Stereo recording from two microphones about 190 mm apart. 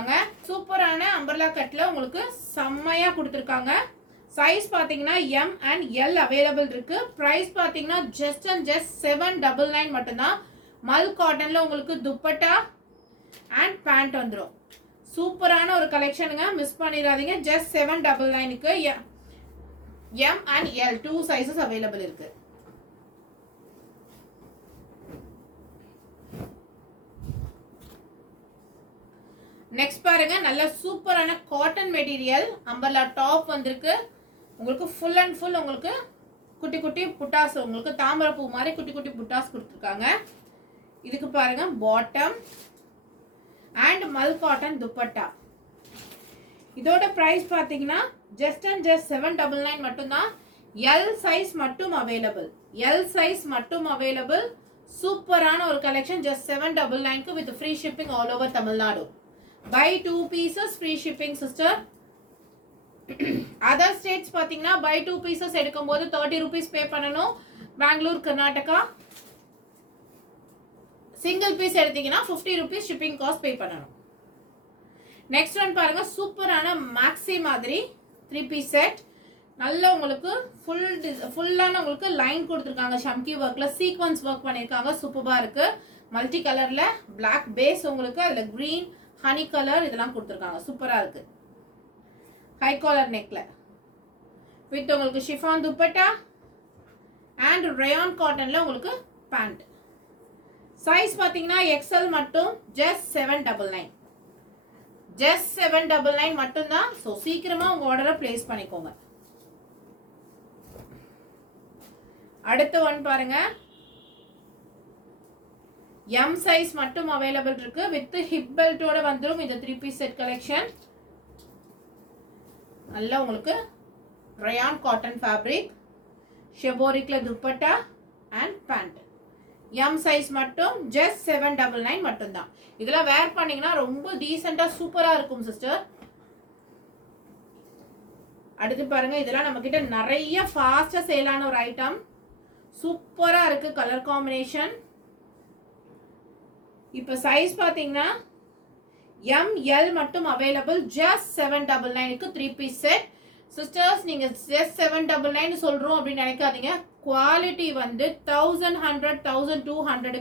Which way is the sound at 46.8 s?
35° right (ahead or behind).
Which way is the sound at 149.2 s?
35° right (ahead or behind).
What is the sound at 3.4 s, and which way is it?
A woman's voice, 40° right (ahead or behind).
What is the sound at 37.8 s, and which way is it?
A woman's voice, 35° right (ahead or behind).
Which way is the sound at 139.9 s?
40° right (ahead or behind).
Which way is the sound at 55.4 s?
40° right (ahead or behind).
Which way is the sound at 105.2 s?
40° right (ahead or behind).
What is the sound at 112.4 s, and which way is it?
A woman's voice, 35° right (ahead or behind).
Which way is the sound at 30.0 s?
35° right (ahead or behind).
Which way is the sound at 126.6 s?
40° right (ahead or behind).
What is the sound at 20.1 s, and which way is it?
A woman's voice, 35° right (ahead or behind).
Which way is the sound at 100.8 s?
35° right (ahead or behind).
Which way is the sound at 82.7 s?
35° right (ahead or behind).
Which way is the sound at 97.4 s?
35° right (ahead or behind).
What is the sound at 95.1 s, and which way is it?
A woman's voice, 35° right (ahead or behind).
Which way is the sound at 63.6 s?
40° right (ahead or behind).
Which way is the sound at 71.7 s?
35° right (ahead or behind).